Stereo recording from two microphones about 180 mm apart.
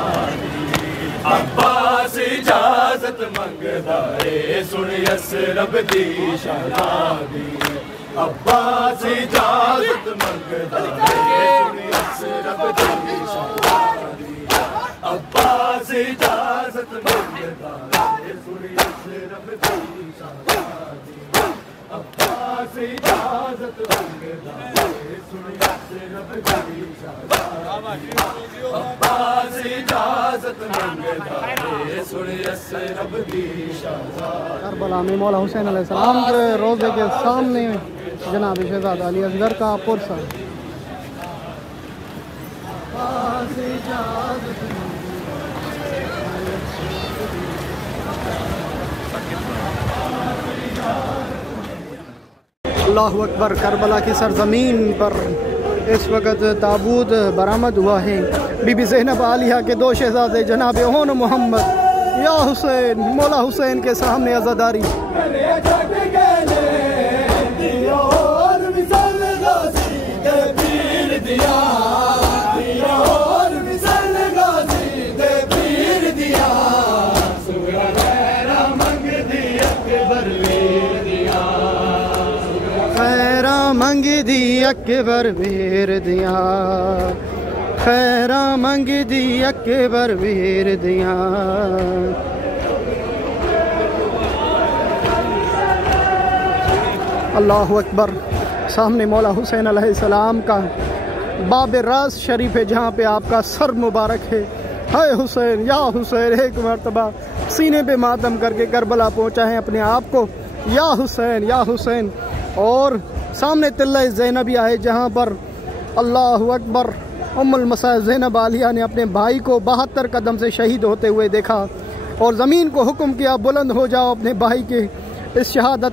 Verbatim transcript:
अब्बास इजाजत मंगदा है सुन यसरब दी शहजादी अब्बास इजाजत मंगदा है सुन यसरब दी शहजादी अब्बास इजाजत मंगदा है सुन यसरब दी शहजादी अब्बास इजाजत मंगदा है सुन यसरब दी शहजादी अब्बास इजाजत मंगदा है सुन यसरब दी शहजादी। करबला में मौला हुसैन अलैहिस्सलाम के रोज़े के सामने जनाब शहजादा अली असगर का पुरसा। अब्बास इजाजत अल्लाहु अकबर। करबला की सरजमीन पर इस वक्त ताबूत बरामद हुआ है। बीबी ज़ैनब आलिया के दो शहजादे जनाब ओन मोहम्मद या हुसैन मौला हुसैन के सामने अज़ादारी। मंग दी अकबर वीर दिया खैरा मंग दी अकबर वीर दिया। अल्लाहु अकबर। सामने मौला हुसैन अलैहिस्सलाम का बाब राज शरीफ है जहाँ पे आपका सर मुबारक है। हाय हुसैन या हुसैन एक मरतबा सीने पे मातम करके करबला पहुँचा है अपने आप को या हुसैन या हुसैन। और सामने तिल्ला ज़ैनबिया है जहाँ पर अल्लाहु अकबर उम्मुल मसाइब ज़ैनब आलिया ने अपने भाई को बहत्तर कदम से शहीद होते हुए देखा और ज़मीन को हुक्म किया बुलंद हो जाओ अपने भाई के इस शहादत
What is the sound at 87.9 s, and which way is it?
Music, 10° left (ahead or behind).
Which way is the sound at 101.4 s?
20° left (ahead or behind).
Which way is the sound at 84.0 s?
15° left (ahead or behind).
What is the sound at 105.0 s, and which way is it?
Speech, 15° left (ahead or behind).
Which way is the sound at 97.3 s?
15° left (ahead or behind).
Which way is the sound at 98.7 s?
20° left (ahead or behind).